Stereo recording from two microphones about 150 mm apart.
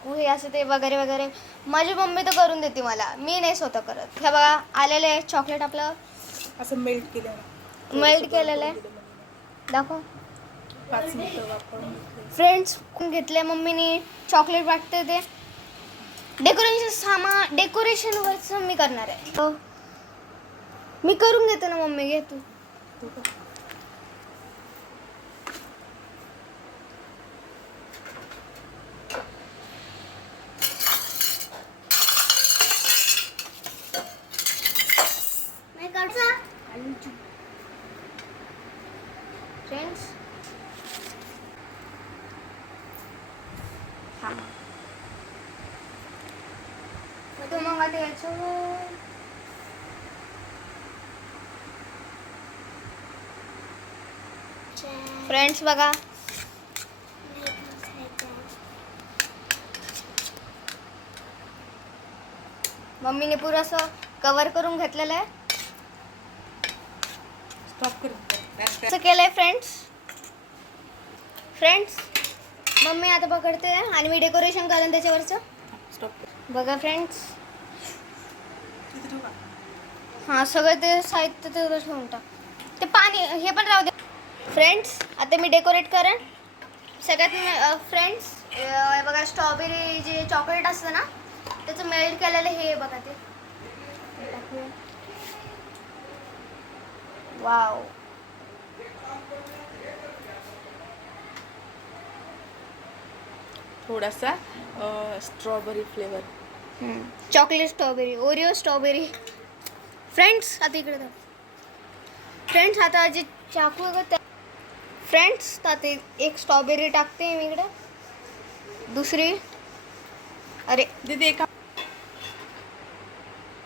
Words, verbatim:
हे असं ते वगैरे वगैरे माझी मम्मी तर करून देते मला, मी नाही स्वतः करत. हे बघा आलेलं आहे चॉकलेट आपलं असं मेल्ट केलं मेल्ट केलेलं आहे. दाखव पाच मिनिटं वापरून फ्रेंड्स घेतले मम्मीने चॉकलेट वाटते ते डेकोरेशन सामान डेकोरेशनवरचं मी करणार आहे. हो मी करून घेते ना मम्मी, घे तू. फ्रेंड्स हां तो मग आता याच्यावर फ्रेंड्स बघा मम्मीने पुरं असं कवर करून घेतलेलं आहे. स्टॉप कर असं केलंय फ्रेंड्स. फ्रेंड्स मम्मी आता पकडते आणि मी डेकोरेशन करेन त्याच्यावरचं. बघा फ्रेंड्स हां सगळं ते साहित्य ते ठेवून टाक, ते पाणी हे पण राहू दे. फ्रेंड्स आता मी डेकोरेट करेन सगळ्यात. फ्रेंड्स बघा स्ट्रॉबेरी जे चॉकलेट असतं ना त्याचं मेल्ट केलेलं हे बघा ते. वाव थोडासा strawberry flavour, chocolate strawberry, Oreo strawberry. Friends आता इकडे जा. फ्रेंड्स आता जे चाकू आहे फ्रेंड्स आता एक स्ट्रॉबेरी टाकते मी इकडे, दुसरी अरे दीदी एका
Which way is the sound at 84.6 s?
50° right (ahead or behind).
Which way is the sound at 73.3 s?
30° left (ahead or behind).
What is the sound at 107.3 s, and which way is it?
A woman's voice, 90° right.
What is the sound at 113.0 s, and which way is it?
A woman's voice, 90° right.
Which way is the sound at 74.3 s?
45° left (ahead or behind).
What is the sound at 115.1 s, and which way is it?
A woman's voice, 60° right (ahead or behind).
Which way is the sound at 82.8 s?
15° left (ahead or behind).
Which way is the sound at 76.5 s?
5° right (ahead or behind).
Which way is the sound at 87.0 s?
60° right (ahead or behind).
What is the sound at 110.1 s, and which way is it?
A woman's voice, 90° right.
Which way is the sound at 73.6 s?
20° left (ahead or behind).